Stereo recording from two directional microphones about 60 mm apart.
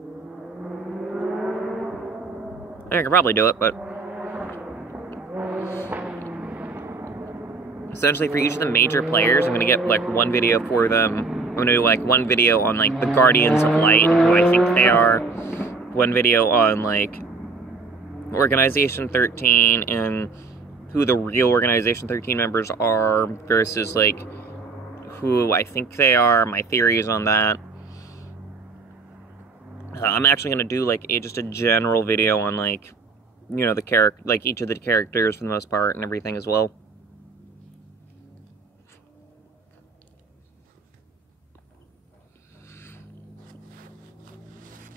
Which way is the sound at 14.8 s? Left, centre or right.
Left.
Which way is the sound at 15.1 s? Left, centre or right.
Left.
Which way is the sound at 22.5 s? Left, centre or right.
Left.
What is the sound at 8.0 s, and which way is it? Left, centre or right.
Speech, left.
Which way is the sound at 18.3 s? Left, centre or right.
Left.